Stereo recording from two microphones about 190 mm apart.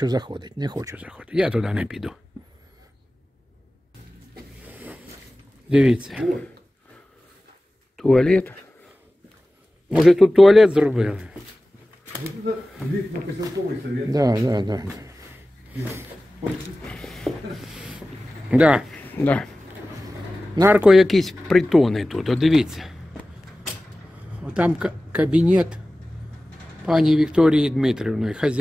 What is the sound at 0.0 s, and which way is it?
Speech, 20° right (ahead or behind).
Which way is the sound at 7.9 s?
Centre (ahead or behind).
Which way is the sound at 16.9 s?
Centre (ahead or behind).